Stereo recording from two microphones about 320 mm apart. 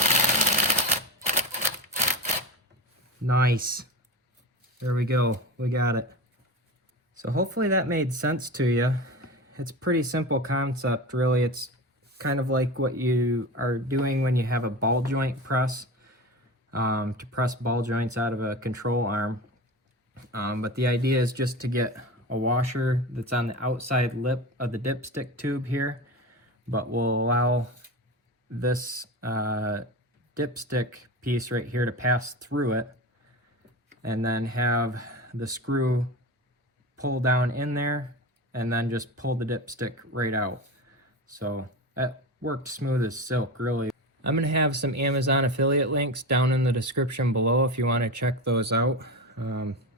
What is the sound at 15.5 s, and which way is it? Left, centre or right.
Speech, right.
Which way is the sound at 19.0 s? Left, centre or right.
Right.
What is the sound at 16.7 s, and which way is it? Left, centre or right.
Speech, right.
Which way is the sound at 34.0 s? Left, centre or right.
Right.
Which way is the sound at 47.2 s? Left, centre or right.
Right.